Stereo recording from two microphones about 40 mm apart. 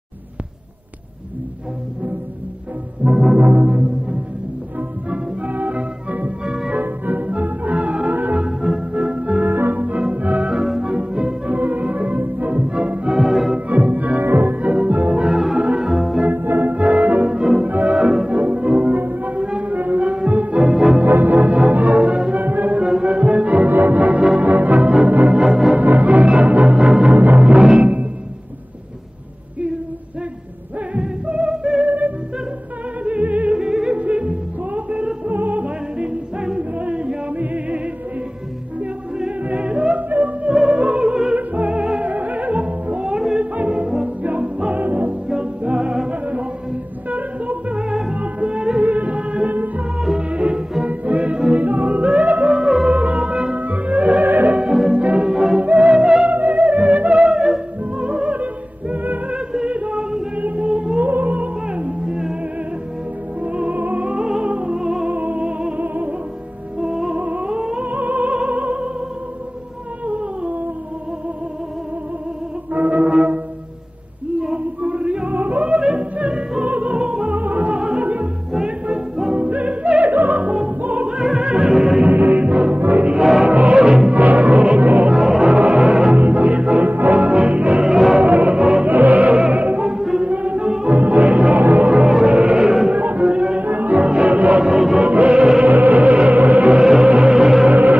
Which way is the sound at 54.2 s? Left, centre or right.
Right.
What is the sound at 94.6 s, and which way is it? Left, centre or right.
Music, right.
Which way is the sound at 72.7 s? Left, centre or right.
Right.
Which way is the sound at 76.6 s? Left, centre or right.
Right.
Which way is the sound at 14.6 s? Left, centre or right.
Right.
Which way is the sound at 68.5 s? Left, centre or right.
Right.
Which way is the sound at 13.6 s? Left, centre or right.
Right.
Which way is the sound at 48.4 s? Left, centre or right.
Right.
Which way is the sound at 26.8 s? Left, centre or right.
Right.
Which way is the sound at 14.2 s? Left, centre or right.
Right.